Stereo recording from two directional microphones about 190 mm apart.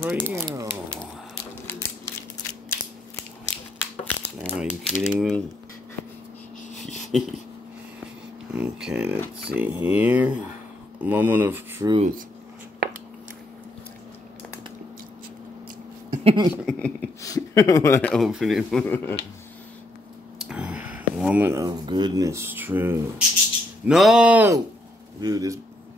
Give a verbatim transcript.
for you. Damn, are you kidding me? Okay, let's see here. Moment of truth. When I open it. Moment of goodness, true. No! Dude, this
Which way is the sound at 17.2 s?
15° left (ahead or behind).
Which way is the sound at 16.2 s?
25° right (ahead or behind).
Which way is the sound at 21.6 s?
25° right (ahead or behind).